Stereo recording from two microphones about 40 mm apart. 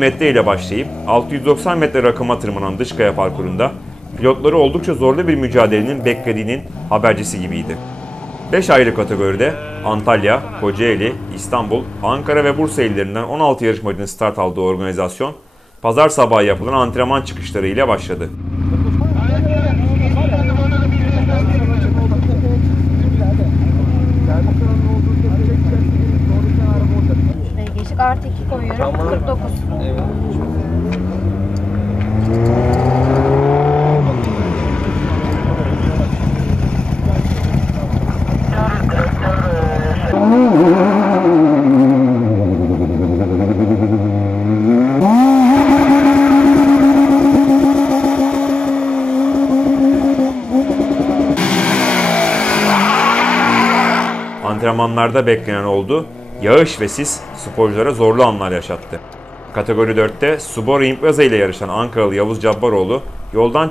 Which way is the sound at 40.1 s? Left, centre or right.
Left.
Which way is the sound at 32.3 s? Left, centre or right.
Left.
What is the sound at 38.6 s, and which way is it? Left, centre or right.
Vehicle, left.